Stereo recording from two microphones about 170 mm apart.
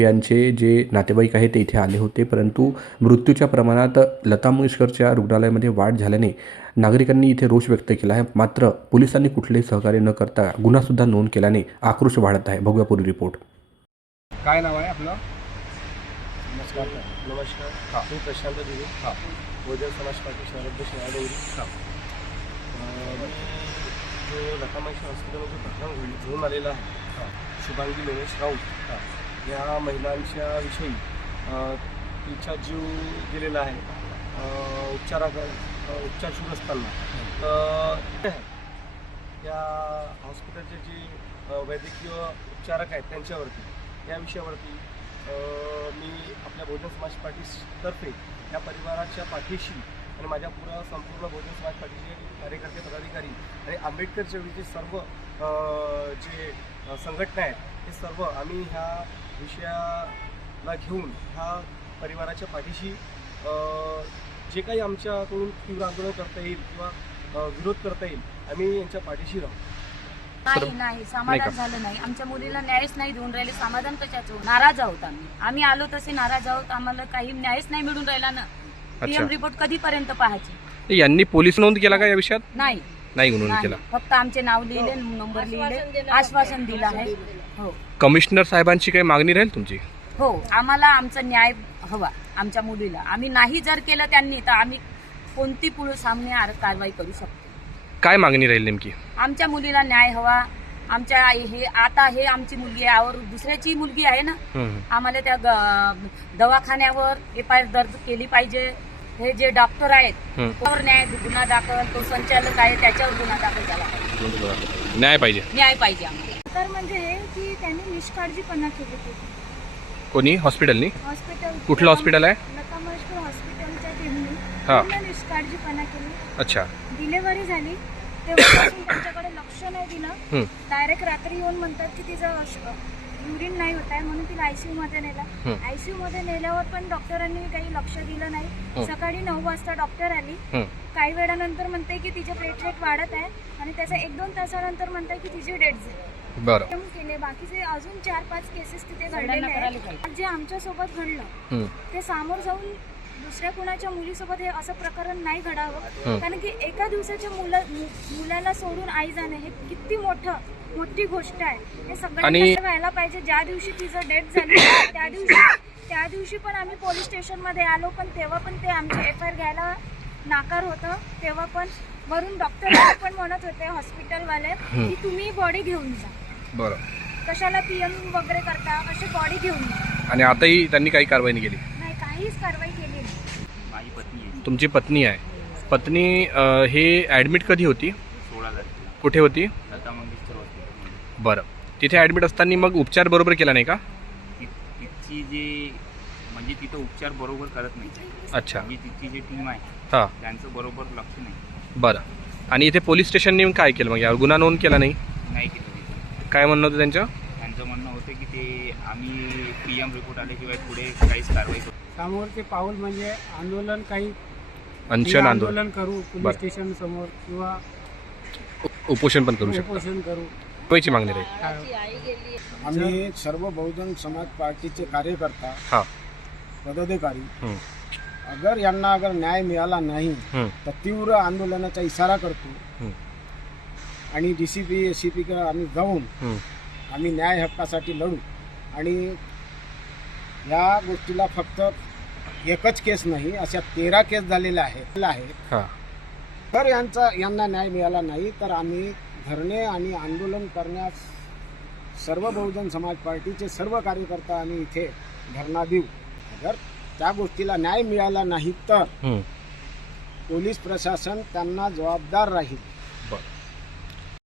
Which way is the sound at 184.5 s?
Centre (ahead or behind).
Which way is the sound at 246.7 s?
20° left (ahead or behind).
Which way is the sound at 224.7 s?
20° left (ahead or behind).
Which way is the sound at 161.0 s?
10° left (ahead or behind).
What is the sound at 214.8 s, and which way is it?
Speech, 5° left (ahead or behind).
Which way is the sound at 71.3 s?
10° right (ahead or behind).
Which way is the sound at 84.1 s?
15° left (ahead or behind).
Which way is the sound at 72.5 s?
20° left (ahead or behind).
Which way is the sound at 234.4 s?
30° left (ahead or behind).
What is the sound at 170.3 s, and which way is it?
Speech, 5° left (ahead or behind).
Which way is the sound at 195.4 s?
55° left (ahead or behind).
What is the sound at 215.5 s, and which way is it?
A man's voice, 15° left (ahead or behind).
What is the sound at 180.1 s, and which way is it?
Speech, centre (ahead or behind).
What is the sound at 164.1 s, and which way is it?
Speech, 5° left (ahead or behind).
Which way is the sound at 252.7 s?
20° left (ahead or behind).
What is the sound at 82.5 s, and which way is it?
A woman's voice, 10° left (ahead or behind).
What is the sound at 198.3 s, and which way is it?
Speech, 5° right (ahead or behind).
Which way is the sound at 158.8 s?
5° left (ahead or behind).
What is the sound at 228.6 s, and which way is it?
Speech, 25° left (ahead or behind).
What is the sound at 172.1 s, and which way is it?
Speech, centre (ahead or behind).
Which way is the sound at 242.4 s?
30° left (ahead or behind).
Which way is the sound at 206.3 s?
10° right (ahead or behind).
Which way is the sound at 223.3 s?
15° left (ahead or behind).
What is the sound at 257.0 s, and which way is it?
Speech, 20° left (ahead or behind).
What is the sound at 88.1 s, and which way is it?
Speech, centre (ahead or behind).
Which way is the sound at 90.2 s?
15° left (ahead or behind).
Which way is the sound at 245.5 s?
30° right (ahead or behind).